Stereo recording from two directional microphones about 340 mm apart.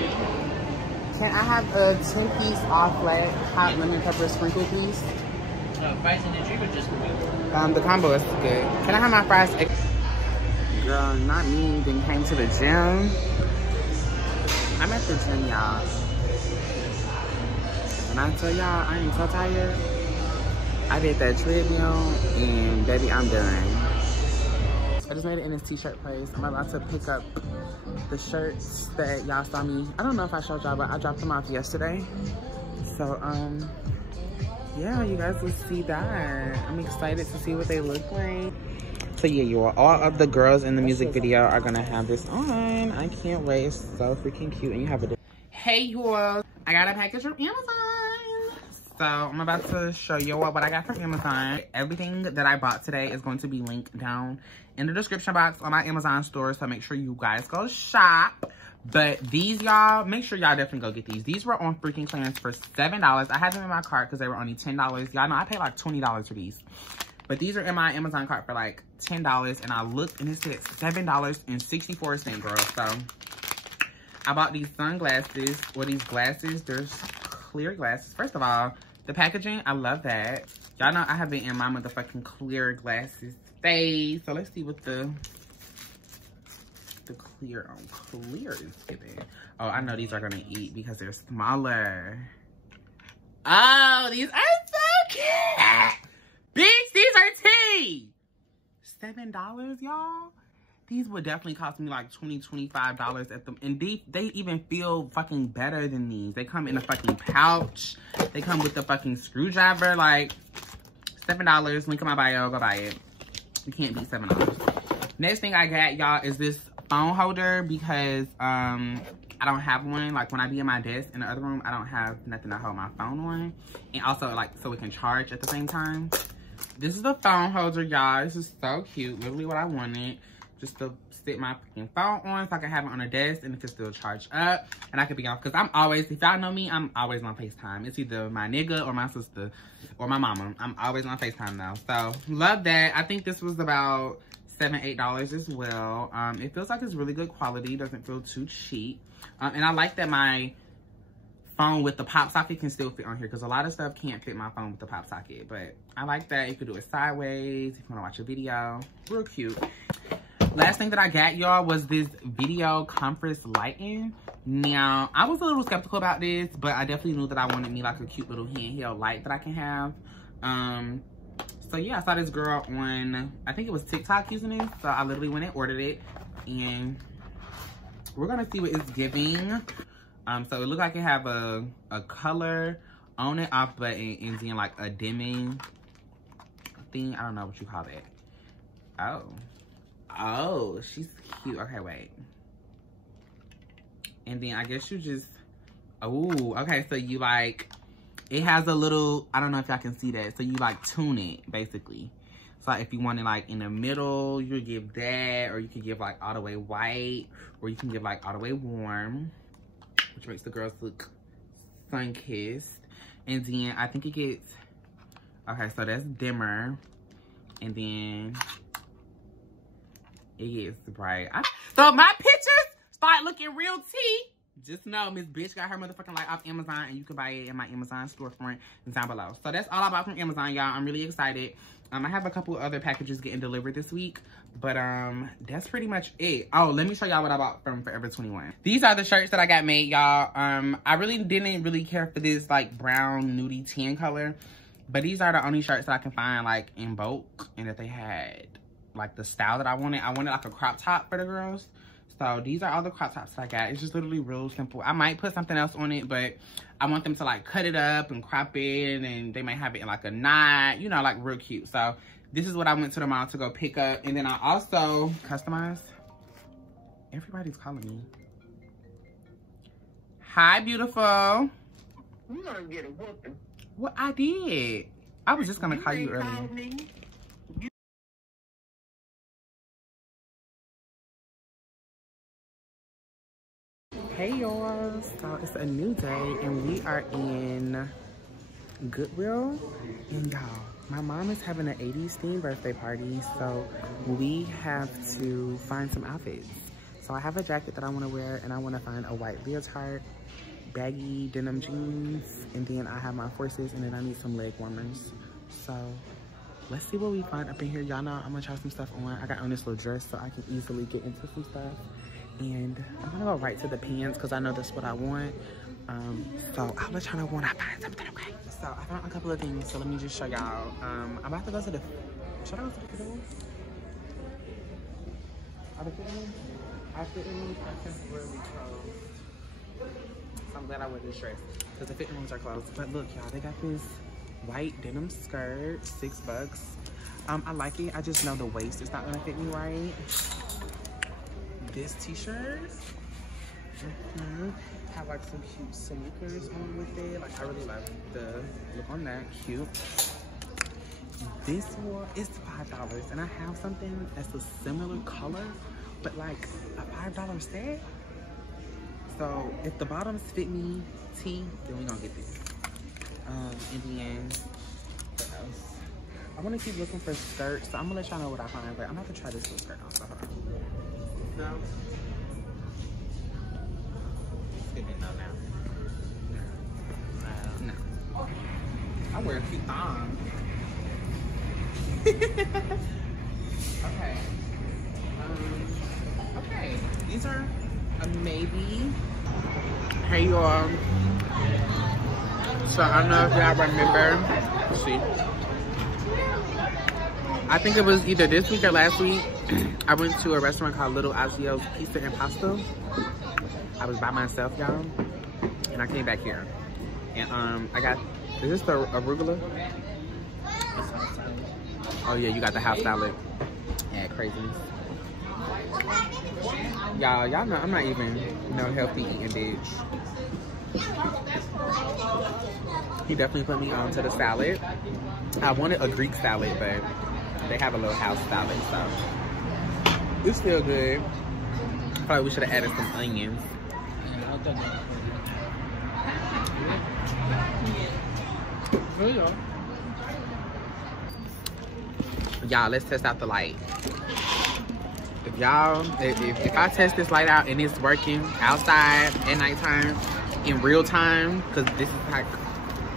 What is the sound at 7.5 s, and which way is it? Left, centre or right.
Speech, centre.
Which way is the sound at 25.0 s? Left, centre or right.
Centre.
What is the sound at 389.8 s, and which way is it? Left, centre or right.
Speech, centre.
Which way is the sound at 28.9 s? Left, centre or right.
Centre.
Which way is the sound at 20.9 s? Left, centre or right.
Centre.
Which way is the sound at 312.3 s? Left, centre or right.
Centre.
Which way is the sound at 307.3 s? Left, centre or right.
Centre.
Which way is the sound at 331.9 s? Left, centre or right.
Centre.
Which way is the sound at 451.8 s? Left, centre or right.
Centre.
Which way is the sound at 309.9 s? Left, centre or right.
Centre.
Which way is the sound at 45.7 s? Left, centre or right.
Centre.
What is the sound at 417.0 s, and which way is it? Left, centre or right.
Speech, centre.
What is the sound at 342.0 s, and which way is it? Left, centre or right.
Speech, centre.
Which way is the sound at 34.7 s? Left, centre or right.
Centre.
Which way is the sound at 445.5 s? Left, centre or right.
Centre.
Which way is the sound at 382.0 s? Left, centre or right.
Centre.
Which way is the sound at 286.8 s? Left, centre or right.
Centre.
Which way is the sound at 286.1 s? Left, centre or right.
Centre.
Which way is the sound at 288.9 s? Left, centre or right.
Centre.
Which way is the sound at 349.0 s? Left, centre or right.
Centre.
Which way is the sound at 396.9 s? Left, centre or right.
Centre.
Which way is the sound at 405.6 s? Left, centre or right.
Centre.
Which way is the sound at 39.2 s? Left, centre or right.
Centre.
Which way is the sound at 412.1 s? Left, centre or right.
Centre.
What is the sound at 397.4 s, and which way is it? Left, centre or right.
Speech, centre.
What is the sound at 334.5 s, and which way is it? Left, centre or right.
Speech, centre.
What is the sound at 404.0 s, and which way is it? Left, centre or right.
Speech, centre.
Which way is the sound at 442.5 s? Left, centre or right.
Centre.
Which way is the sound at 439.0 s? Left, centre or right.
Left.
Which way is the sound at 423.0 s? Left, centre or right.
Centre.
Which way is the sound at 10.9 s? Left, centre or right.
Centre.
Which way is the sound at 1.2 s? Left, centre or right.
Centre.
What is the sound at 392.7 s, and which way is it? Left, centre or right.
Speech, centre.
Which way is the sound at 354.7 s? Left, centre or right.
Centre.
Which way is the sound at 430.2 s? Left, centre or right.
Centre.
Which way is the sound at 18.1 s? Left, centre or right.
Centre.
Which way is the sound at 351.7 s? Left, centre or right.
Centre.